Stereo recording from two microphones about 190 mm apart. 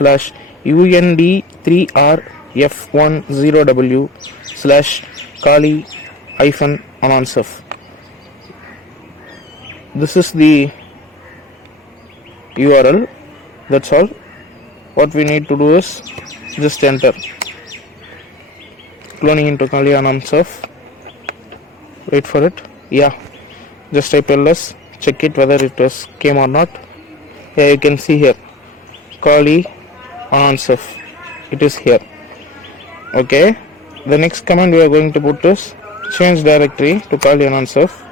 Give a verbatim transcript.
slash U N D three R F one zero W slash Kali hyphen Amansef. This is the U R L. That's all. What we need to do is just enter cloning into Kali Amansef. Wait for it. Yeah, just type L S, check it whether it was came or not. Yeah, you can see here Kali Amansef, it is here. Okay, the next command we are going to put is change directory to Kali Amansef.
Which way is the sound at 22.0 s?
45° left (ahead or behind).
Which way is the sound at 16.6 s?
40° left (ahead or behind).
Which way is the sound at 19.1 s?
45° left (ahead or behind).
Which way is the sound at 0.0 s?
45° left (ahead or behind).